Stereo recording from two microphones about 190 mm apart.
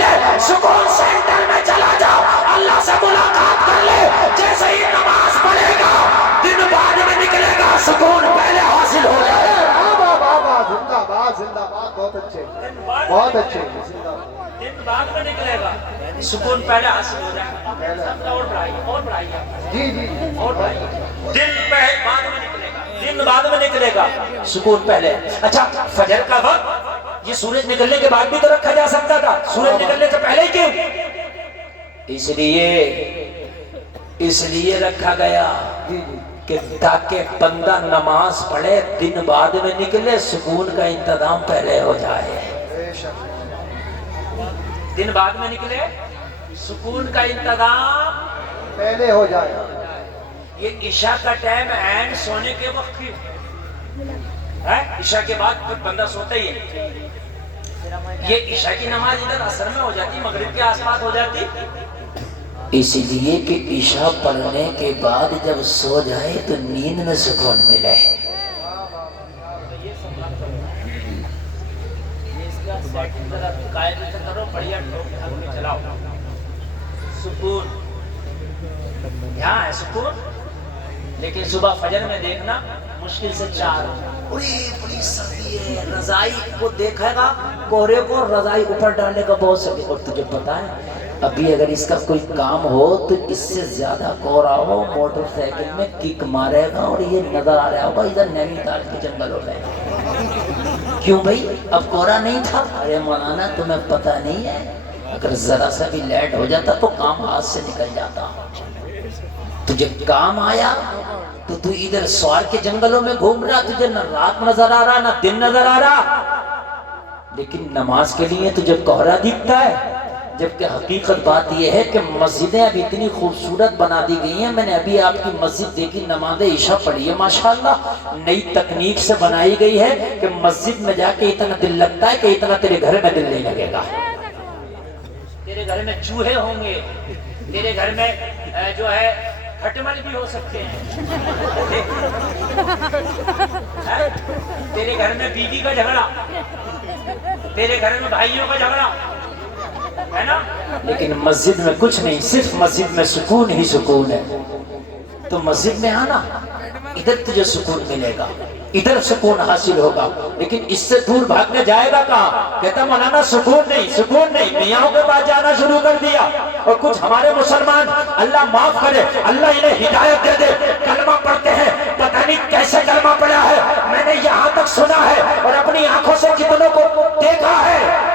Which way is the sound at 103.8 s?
15° left (ahead or behind).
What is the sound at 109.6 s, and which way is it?
Speech, 15° left (ahead or behind).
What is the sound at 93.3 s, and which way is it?
Speech, 15° left (ahead or behind).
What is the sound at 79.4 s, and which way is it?
Speech, 15° left (ahead or behind).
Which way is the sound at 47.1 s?
15° left (ahead or behind).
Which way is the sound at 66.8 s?
15° left (ahead or behind).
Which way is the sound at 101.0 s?
15° left (ahead or behind).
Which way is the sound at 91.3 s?
10° left (ahead or behind).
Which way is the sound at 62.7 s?
15° left (ahead or behind).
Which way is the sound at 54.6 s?
15° left (ahead or behind).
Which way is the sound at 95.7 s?
15° left (ahead or behind).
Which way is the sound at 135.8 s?
15° left (ahead or behind).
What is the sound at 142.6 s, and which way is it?
Speech, 15° right (ahead or behind).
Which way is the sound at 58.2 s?
15° left (ahead or behind).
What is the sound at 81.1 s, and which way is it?
Speech, 15° left (ahead or behind).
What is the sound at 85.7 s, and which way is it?
Speech, 15° left (ahead or behind).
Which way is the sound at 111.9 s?
15° left (ahead or behind).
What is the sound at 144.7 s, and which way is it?
A man's voice, 15° left (ahead or behind).